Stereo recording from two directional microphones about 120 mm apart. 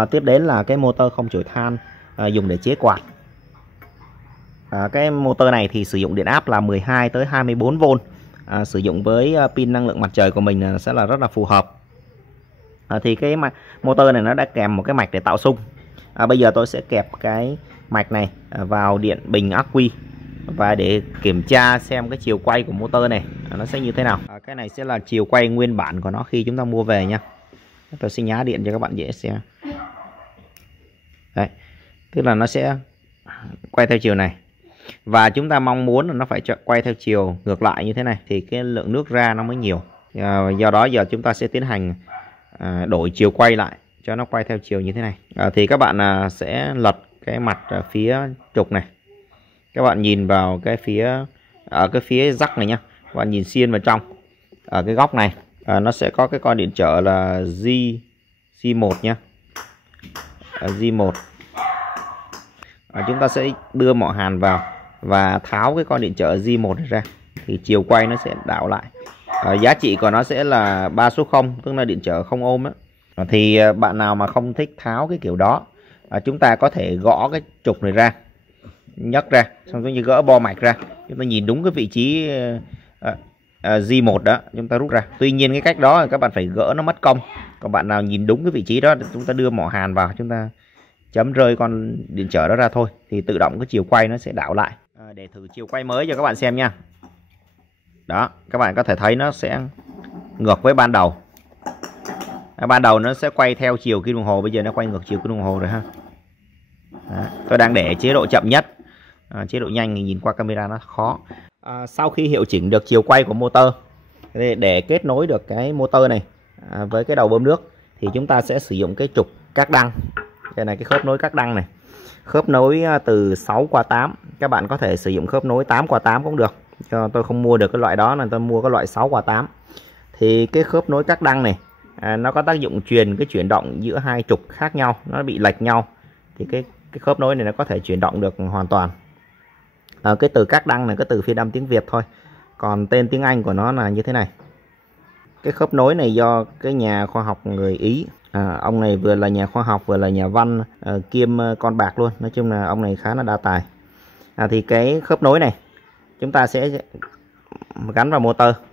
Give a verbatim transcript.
À, tiếp đến là cái motor không chổi than à, dùng để chế quạt. À, cái motor này thì sử dụng điện áp là mười hai tới hai mươi bốn vôn. À, sử dụng với pin năng lượng mặt trời của mình sẽ là rất là phù hợp. À, thì cái motor này nó đã kèm một cái mạch để tạo xung. À, bây giờ tôi sẽ kẹp cái mạch này vào điện bình ắc quy và để kiểm tra xem cái chiều quay của motor này nó sẽ như thế nào. À, cái này sẽ là chiều quay nguyên bản của nó khi chúng ta mua về nha. Tôi sẽ nhá điện cho các bạn dễ xem. Đấy, tức là nó sẽ quay theo chiều này. Và chúng ta mong muốn là nó phải quay theo chiều ngược lại như thế này thì cái lượng nước ra nó mới nhiều. À, do đó giờ chúng ta sẽ tiến hành à, đổi chiều quay lại cho nó quay theo chiều như thế này. À, thì các bạn à, sẽ lật cái mặt ở phía trục này. Các bạn nhìn vào cái phía ở cái phía rắc này nhá. Các bạn nhìn xiên vào trong. Ở cái góc này à, nó sẽ có cái con điện trở là G G một nhá. À, G một. À, chúng ta sẽ đưa mỏ hàn vào và tháo cái con điện trở G một này ra thì chiều quay nó sẽ đảo lại. À, giá trị của nó sẽ là ba số không, tức là điện trở không ôm đó. À, thì bạn nào mà không thích tháo cái kiểu đó, à, chúng ta có thể gõ cái trục này ra, nhấc ra, xong rồi như gỡ bo mạch ra, chúng ta nhìn đúng cái vị trí à, à, G một đó, chúng ta rút ra. Tuy nhiên cái cách đó các bạn phải gỡ nó mất công. Còn bạn nào nhìn đúng cái vị trí đó, chúng ta đưa mỏ hàn vào, chúng ta chấm rơi con điện trở đó ra thôi thì tự động cái chiều quay nó sẽ đảo lại. À, để thử chiều quay mới cho các bạn xem nha. Đó, các bạn có thể thấy nó sẽ ngược với ban đầu. À, ban đầu nó sẽ quay theo chiều kim đồng hồ, bây giờ nó quay ngược chiều kim đồng hồ rồi ha. Đó, tôi đang để chế độ chậm nhất. À, chế độ nhanh thì nhìn qua camera nó khó. À, sau khi hiệu chỉnh được chiều quay của motor để, để kết nối được cái motor này à, với cái đầu bơm nước thì chúng ta sẽ sử dụng cái trục các đăng. Đây này, cái khớp nối các đăng này, khớp nối từ sáu qua tám. Các bạn có thể sử dụng khớp nối tám qua tám cũng được. Cho tôi không mua được cái loại đó nên tôi mua cái loại sáu qua tám. Thì cái khớp nối các đăng này à, nó có tác dụng truyền cái chuyển động giữa hai trục khác nhau, nó bị lệch nhau thì cái cái khớp nối này nó có thể chuyển động được hoàn toàn. À, cái từ các đăng này cái từ phiên âm tiếng Việt thôi, còn tên tiếng Anh của nó là như thế này. Cái khớp nối này do cái nhà khoa học người Ý, à, ông này vừa là nhà khoa học vừa là nhà văn à, kiêm con bạc luôn. Nói chung là ông này khá là đa tài. À, thì cái khớp nối này chúng ta sẽ gắn vào motor.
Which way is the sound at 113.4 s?
25° right (ahead or behind).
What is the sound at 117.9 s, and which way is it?
Speech, 55° right (ahead or behind).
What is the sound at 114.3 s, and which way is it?
Speech, 65° right (ahead or behind).